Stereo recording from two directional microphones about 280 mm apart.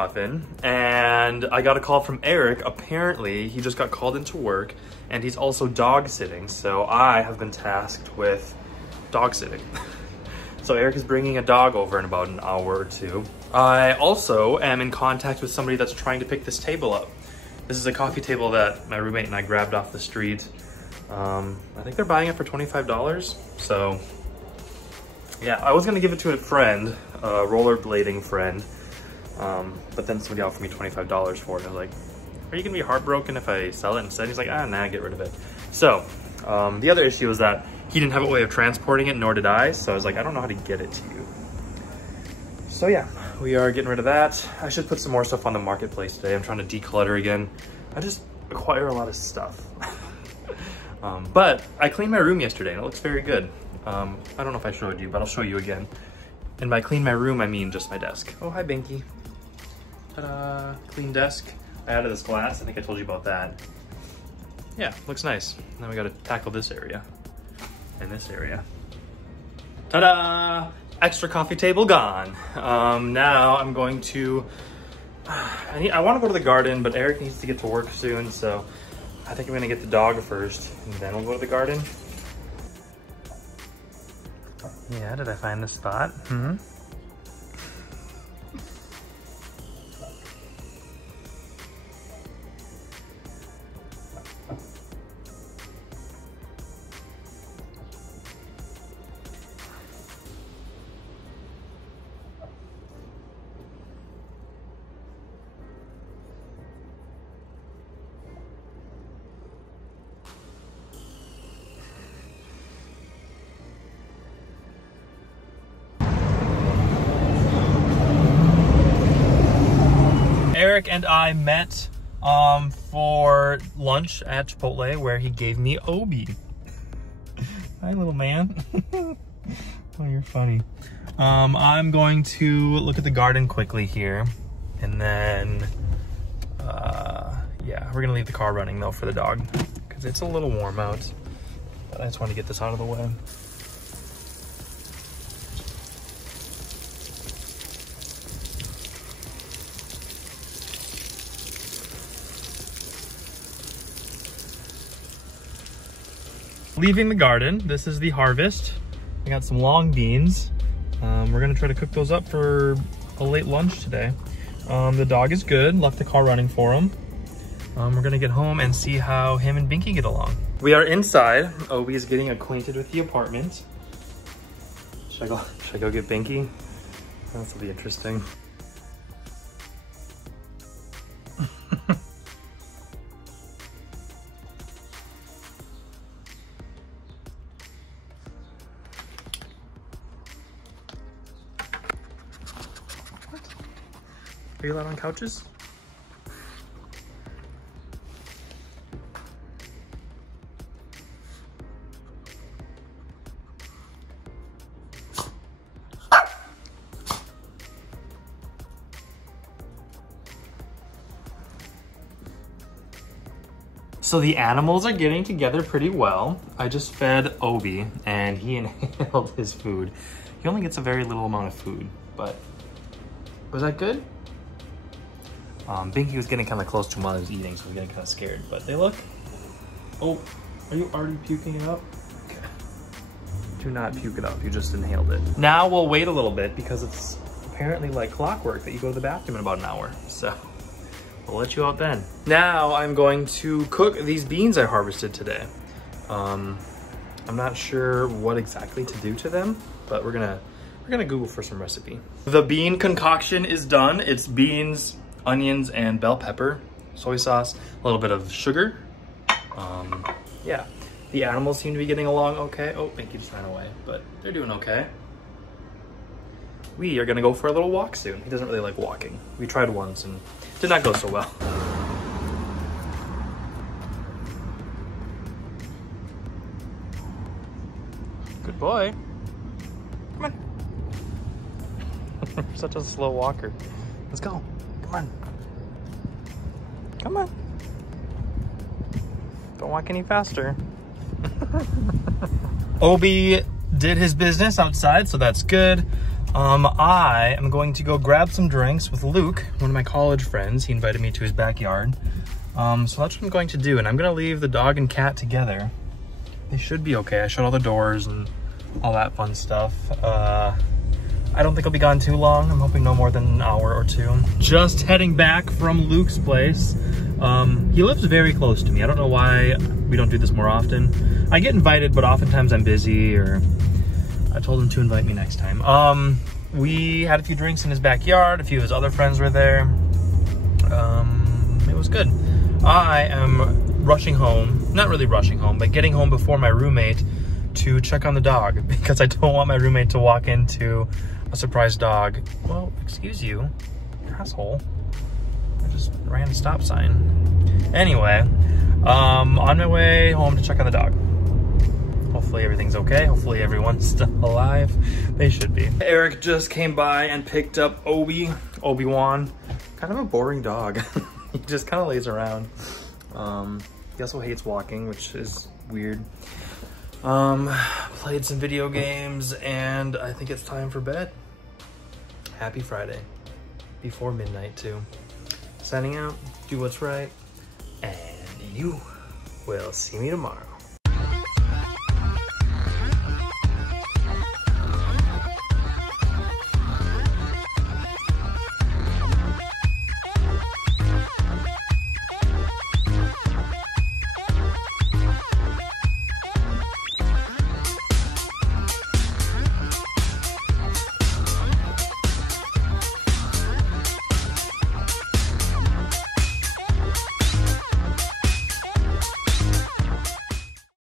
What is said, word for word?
muffin, and I got a call from Eric. Apparently, he just got called into work, and he's also dog sitting, so I have been tasked with dog sitting. So Eric is bringing a dog over in about an hour or two. I also am in contact with somebody that's trying to pick this table up. This is a coffee table that my roommate and I grabbed off the street. Um, I think they're buying it for twenty-five dollars, so yeah, I was gonna give it to a friend, a rollerblading friend, um, but then somebody offered me twenty-five dollars for it. I was like, are you gonna be heartbroken if I sell it instead? He's like, ah, nah, get rid of it. So um, the other issue was that he didn't have a way of transporting it, nor did I, so I was like, I don't know how to get it to you. So yeah, we are getting rid of that. I should put some more stuff on the marketplace today. I'm trying to declutter again. I just acquire a lot of stuff. um, but I cleaned my room yesterday and it looks very good. Um, I don't know if I showed you, but I'll show you again. And by clean my room, I mean just my desk. Oh, hi, Binky. Ta-da, clean desk. I added this glass, I think I told you about that. Yeah, looks nice. Now we gotta tackle this area and this area. Ta-da! Extra coffee table gone. Um, now I'm going to, I, need, I wanna go to the garden, but Eric needs to get to work soon, so I think I'm gonna get the dog first, and then we'll go to the garden. Yeah, did I find this spot? Mm-hmm. Eric and I met um, for lunch at Chipotle, where he gave me Obi. Hi, little man. Oh, you're funny. Um, I'm going to look at the garden quickly here, and then, uh, yeah, we're gonna leave the car running though for the dog, because it's a little warm out, but I just want to get this out of the way. Leaving the garden, this is the harvest. We got some long beans. Um, we're gonna try to cook those up for a late lunch today. Um, the dog is good, left the car running for him. Um, we're gonna get home and see how him and Binky get along. We are inside. Obi is getting acquainted with the apartment. Should I go, should I go get Binky? This will be interesting. Are you allowed on couches? So the animals are getting together pretty well. I just fed Obi and he inhaled his food. He only gets a very little amount of food, but was that good? Um, Binky was getting kind of close to him while he was eating, so I was getting kind of scared, but they look. Oh, are you already puking it up? Do not puke it up, you just inhaled it. Now we'll wait a little bit because it's apparently like clockwork that you go to the bathroom in about an hour, so. I'll let you out then. Now I'm going to cook these beans I harvested today. Um, I'm not sure what exactly to do to them, but we're gonna we're gonna Google for some recipe. The bean concoction is done. It's beans, onions, and bell pepper, soy sauce, a little bit of sugar. Um, yeah, the animals seem to be getting along okay. Oh, Binky just ran away, but they're doing okay. We are gonna go for a little walk soon. He doesn't really like walking. We tried once and did not go so well. Good boy. Come on. You're such a slow walker. Let's go. Come on. Come on. Don't walk any faster. Obi did his business outside, so that's good. Um, I am going to go grab some drinks with Luke, one of my college friends. He invited me to his backyard. Um, so that's what I'm going to do. And I'm going to leave the dog and cat together. They should be okay. I shut all the doors and all that fun stuff. Uh, I don't think I'll be gone too long. I'm hoping no more than an hour or two. Just heading back from Luke's place. Um, he lives very close to me. I don't know why we don't do this more often. I get invited, but oftentimes I'm busy, or I told him to invite me next time. Um, we had a few drinks in his backyard. A few of his other friends were there. Um, it was good. I am rushing home, not really rushing home, but getting home before my roommate to check on the dog because I don't want my roommate to walk into a surprise dog. Well, excuse you, asshole. I just ran a stop sign. Anyway, um, on my way home to check on the dog. Hopefully everything's okay. Hopefully everyone's still alive. They should be. Eric just came by and picked up Obi, Obi-Wan. Kind of a boring dog. He just kind of lays around. Um, he also hates walking, which is weird. Um, played some video games, and I think it's time for bed. Happy Friday. Before midnight, too. Signing out, do what's right, and you will see me tomorrow.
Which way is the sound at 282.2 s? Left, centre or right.
Centre.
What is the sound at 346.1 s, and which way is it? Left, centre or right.
Speech, centre.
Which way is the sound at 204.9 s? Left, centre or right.
Centre.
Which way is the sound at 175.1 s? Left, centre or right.
Centre.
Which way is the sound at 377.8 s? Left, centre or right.
Centre.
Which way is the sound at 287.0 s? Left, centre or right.
Centre.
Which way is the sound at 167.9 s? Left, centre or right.
Centre.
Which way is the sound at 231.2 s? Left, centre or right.
Centre.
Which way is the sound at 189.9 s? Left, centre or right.
Centre.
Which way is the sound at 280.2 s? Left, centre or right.
Centre.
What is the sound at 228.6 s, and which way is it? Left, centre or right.
Speech, right.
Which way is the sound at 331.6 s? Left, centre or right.
Centre.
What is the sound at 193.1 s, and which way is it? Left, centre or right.
Pant, centre.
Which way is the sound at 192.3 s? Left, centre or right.
Centre.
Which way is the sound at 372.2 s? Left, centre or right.
Centre.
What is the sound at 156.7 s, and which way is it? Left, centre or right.
A man's voice, centre.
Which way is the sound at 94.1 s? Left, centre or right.
Centre.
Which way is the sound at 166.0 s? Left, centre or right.
Right.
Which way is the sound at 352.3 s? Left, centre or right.
Centre.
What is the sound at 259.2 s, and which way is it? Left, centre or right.
Cutlery, centre.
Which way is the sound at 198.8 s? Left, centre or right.
Centre.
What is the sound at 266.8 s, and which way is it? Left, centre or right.
Speech, centre.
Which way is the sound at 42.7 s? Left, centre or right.
Centre.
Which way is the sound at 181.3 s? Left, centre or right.
Right.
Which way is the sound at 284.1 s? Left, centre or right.
Centre.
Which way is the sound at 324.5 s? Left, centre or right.
Centre.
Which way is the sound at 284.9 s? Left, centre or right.
Centre.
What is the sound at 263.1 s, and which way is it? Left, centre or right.
Speech, centre.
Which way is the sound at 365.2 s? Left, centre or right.
Centre.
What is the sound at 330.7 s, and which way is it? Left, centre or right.
Speech, centre.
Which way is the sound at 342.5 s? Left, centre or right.
Centre.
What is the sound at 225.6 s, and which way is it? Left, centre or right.
Speech, centre.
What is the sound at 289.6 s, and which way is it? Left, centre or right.
Speech, centre.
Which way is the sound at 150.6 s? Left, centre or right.
Centre.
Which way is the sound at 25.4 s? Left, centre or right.
Centre.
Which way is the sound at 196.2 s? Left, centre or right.
Centre.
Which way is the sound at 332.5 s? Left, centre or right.
Centre.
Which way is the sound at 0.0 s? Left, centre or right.
Centre.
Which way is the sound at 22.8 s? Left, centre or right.
Centre.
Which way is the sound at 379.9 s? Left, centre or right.
Centre.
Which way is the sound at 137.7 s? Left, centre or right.
Centre.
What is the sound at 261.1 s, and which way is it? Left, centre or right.
Speech, centre.